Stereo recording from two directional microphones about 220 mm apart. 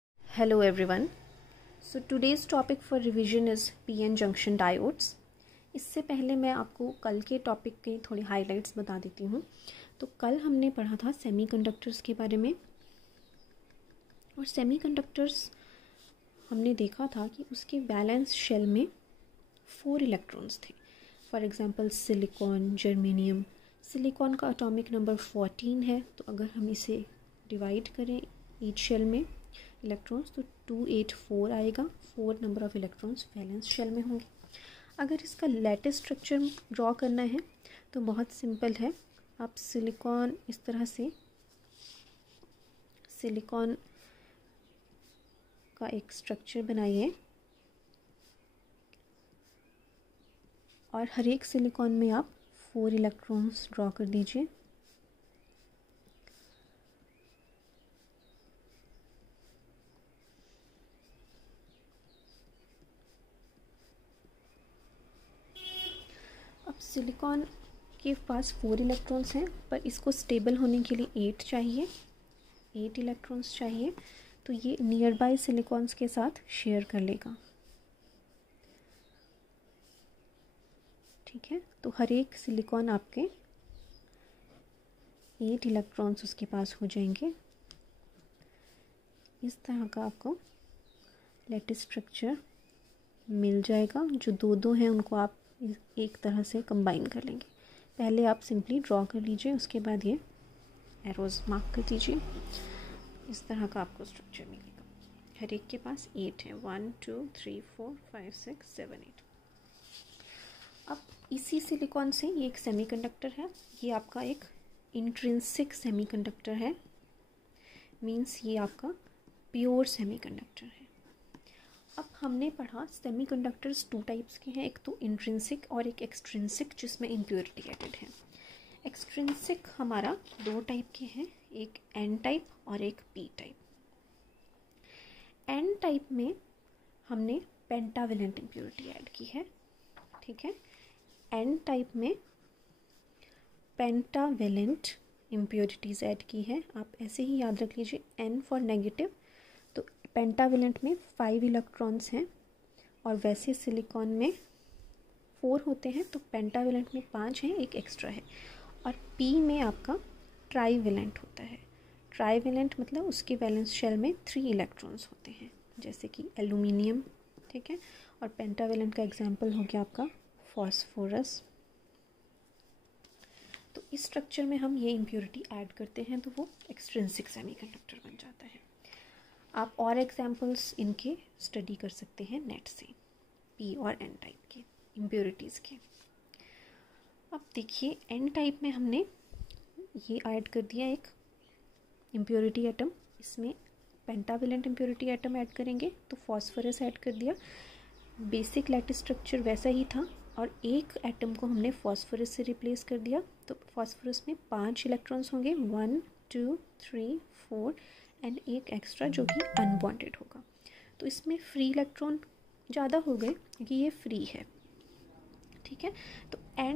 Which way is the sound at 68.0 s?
5° right (ahead or behind).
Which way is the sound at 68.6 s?
20° right (ahead or behind).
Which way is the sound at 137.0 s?
5° left (ahead or behind).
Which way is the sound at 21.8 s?
30° left (ahead or behind).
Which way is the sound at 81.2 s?
5° left (ahead or behind).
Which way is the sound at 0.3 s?
5° left (ahead or behind).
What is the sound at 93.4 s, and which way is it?
Speech, 5° left (ahead or behind).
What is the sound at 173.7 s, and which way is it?
Speech, 5° left (ahead or behind).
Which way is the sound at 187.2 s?
5° left (ahead or behind).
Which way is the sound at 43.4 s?
5° left (ahead or behind).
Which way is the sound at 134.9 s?
5° left (ahead or behind).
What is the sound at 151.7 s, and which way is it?
Speech, 10° left (ahead or behind).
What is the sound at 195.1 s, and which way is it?
Speech, centre (ahead or behind).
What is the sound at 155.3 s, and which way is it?
Speech, 5° right (ahead or behind).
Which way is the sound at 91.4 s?
5° left (ahead or behind).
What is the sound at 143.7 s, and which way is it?
Speech, centre (ahead or behind).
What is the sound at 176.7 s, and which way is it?
A woman's voice, 5° left (ahead or behind).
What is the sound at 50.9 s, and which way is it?
Speech, centre (ahead or behind).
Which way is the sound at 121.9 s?
5° left (ahead or behind).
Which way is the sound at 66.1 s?
5° left (ahead or behind).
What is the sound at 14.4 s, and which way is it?
A woman's voice, 30° left (ahead or behind).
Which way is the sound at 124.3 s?
10° right (ahead or behind).